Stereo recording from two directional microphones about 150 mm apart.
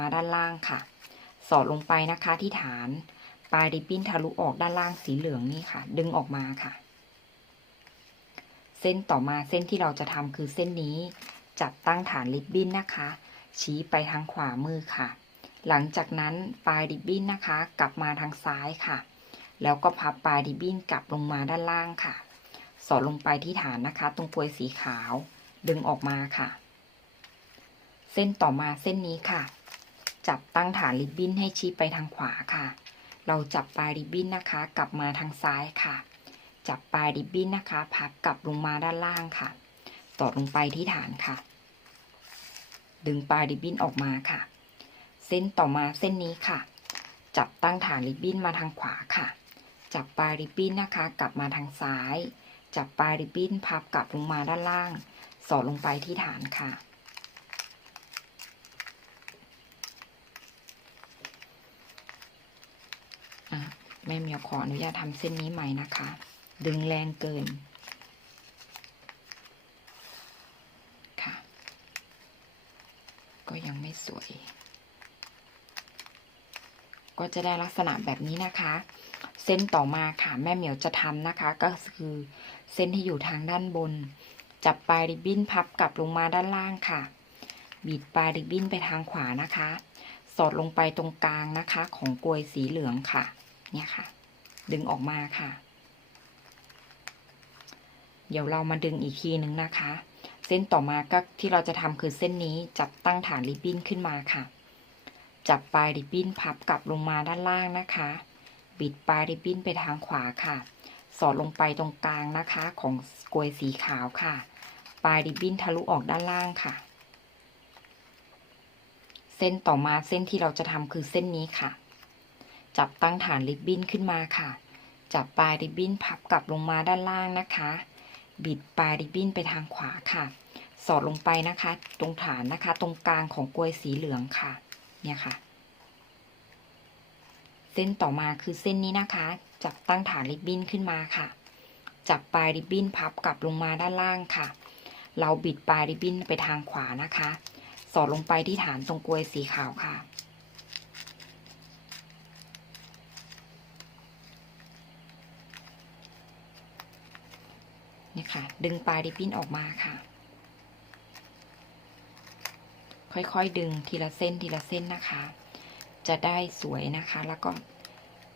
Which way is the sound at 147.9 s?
35° left (ahead or behind).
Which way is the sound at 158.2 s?
35° left (ahead or behind).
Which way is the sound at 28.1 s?
30° left (ahead or behind).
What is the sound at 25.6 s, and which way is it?
Speech, 10° left (ahead or behind).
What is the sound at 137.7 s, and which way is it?
A woman's voice, 35° left (ahead or behind).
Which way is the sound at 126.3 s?
35° left (ahead or behind).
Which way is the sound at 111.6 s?
35° left (ahead or behind).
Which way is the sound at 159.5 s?
35° left (ahead or behind).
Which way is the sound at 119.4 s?
30° left (ahead or behind).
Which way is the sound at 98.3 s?
35° left (ahead or behind).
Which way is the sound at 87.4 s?
35° left (ahead or behind).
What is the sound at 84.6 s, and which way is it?
Speech, 35° left (ahead or behind).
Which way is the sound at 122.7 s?
35° left (ahead or behind).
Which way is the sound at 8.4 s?
30° left (ahead or behind).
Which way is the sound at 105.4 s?
35° left (ahead or behind).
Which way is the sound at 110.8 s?
35° left (ahead or behind).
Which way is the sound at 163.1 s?
35° left (ahead or behind).